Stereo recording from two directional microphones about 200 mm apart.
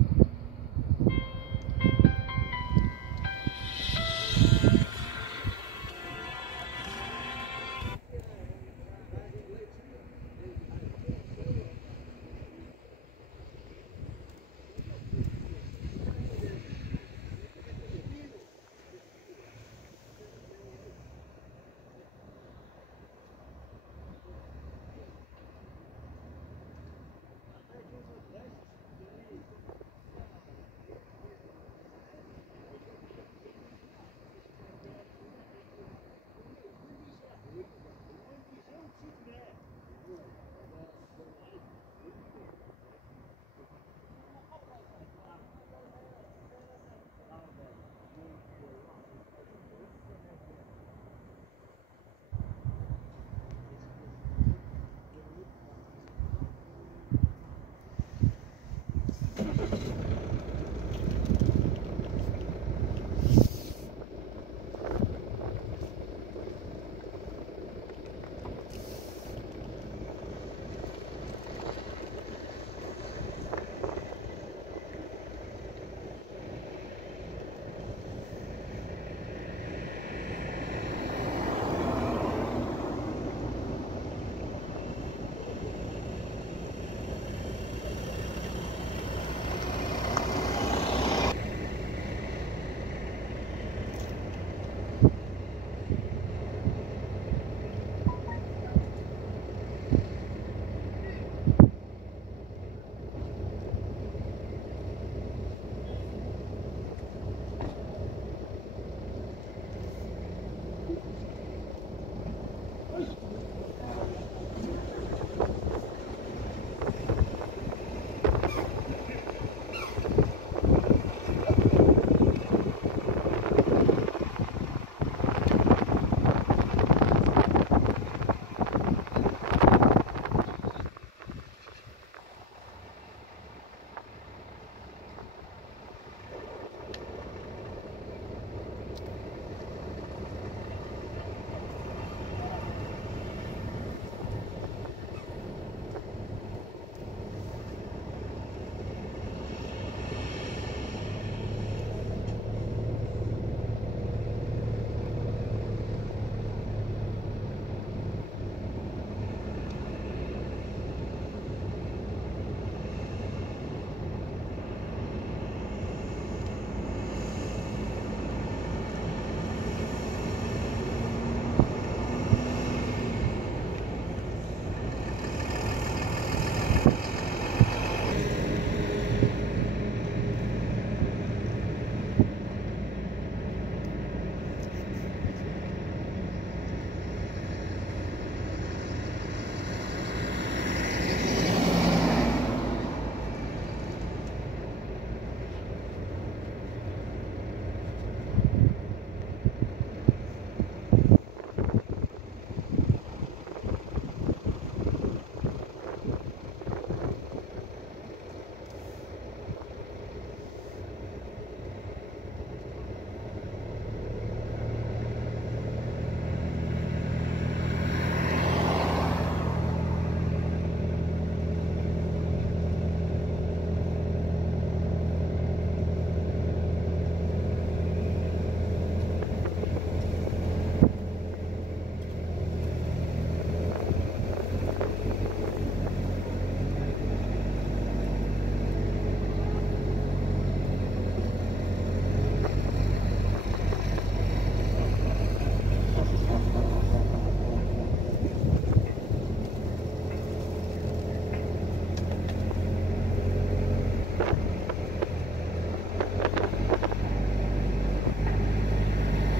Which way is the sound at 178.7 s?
60° right (ahead or behind).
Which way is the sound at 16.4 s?
55° right (ahead or behind).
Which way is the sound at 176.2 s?
45° right (ahead or behind).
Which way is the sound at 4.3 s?
25° right (ahead or behind).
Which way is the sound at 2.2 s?
25° right (ahead or behind).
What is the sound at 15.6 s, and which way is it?
Wind noise, 50° right (ahead or behind).